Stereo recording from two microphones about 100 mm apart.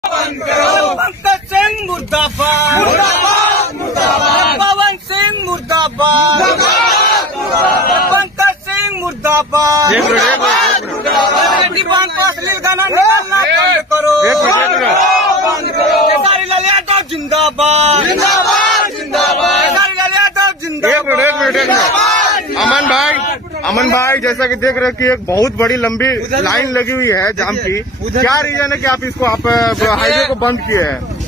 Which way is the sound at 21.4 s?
Centre (ahead or behind).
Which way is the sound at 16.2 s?
90° right.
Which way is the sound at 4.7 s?
55° right (ahead or behind).